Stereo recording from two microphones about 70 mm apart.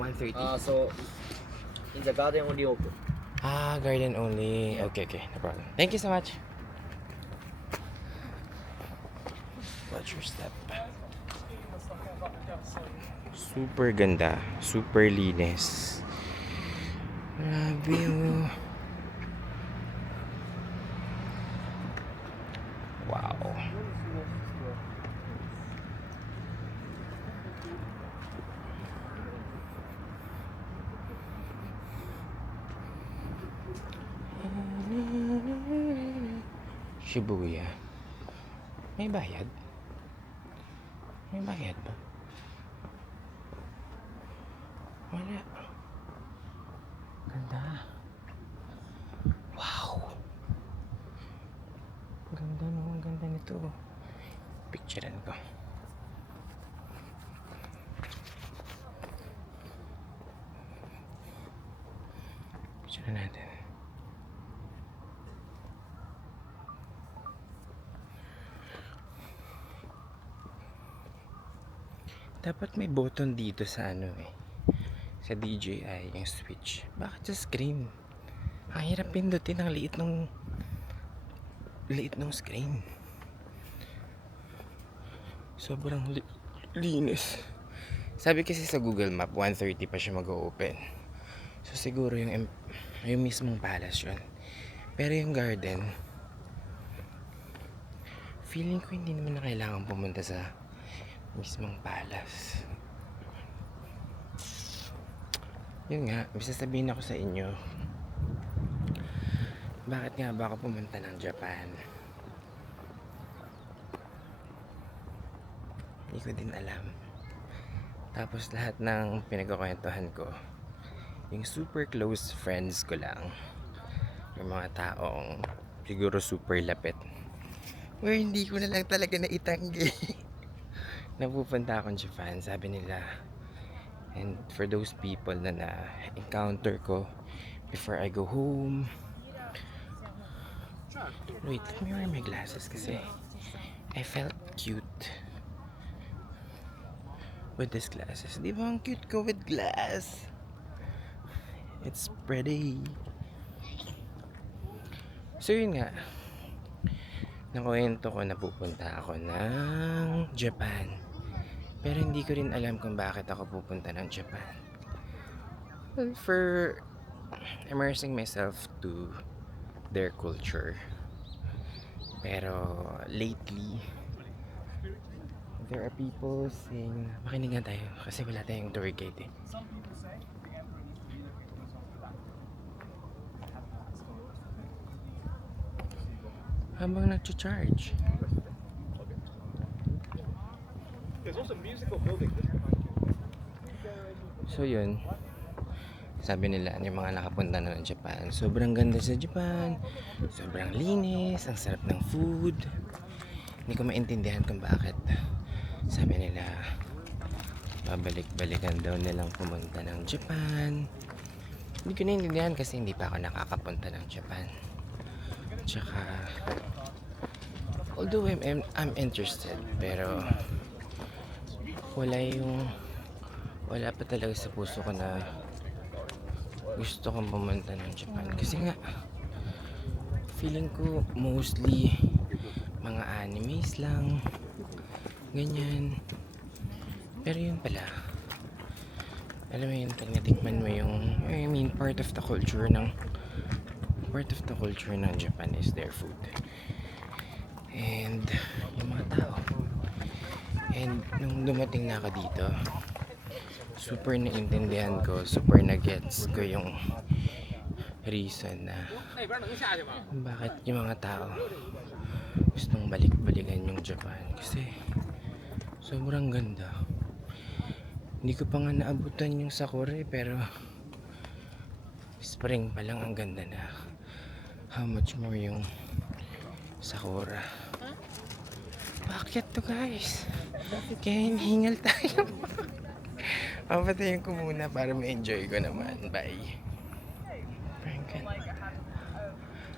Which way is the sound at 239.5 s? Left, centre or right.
Centre.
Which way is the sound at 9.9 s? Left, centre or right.
Centre.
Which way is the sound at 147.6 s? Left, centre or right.
Centre.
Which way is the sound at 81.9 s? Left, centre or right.
Centre.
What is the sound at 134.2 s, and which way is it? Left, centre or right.
Speech, centre.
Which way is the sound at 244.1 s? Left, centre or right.
Centre.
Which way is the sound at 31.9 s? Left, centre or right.
Centre.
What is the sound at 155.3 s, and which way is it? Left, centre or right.
Speech, centre.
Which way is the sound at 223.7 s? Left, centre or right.
Centre.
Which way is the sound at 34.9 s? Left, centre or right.
Centre.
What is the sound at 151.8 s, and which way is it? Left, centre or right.
Speech, centre.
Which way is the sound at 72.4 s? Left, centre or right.
Centre.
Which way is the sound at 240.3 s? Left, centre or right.
Centre.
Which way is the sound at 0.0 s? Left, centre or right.
Centre.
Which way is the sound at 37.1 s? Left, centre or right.
Centre.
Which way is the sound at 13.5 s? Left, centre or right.
Centre.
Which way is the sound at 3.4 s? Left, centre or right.
Centre.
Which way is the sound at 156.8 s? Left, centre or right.
Centre.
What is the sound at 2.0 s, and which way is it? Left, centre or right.
Speech, right.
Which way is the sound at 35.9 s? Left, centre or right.
Centre.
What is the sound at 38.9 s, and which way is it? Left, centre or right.
Speech, centre.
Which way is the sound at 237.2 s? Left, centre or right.
Centre.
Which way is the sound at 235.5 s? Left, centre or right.
Centre.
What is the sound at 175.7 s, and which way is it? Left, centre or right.
Speech, centre.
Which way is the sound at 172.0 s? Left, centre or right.
Left.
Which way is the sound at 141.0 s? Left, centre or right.
Right.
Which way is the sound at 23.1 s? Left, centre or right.
Centre.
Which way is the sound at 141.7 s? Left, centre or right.
Centre.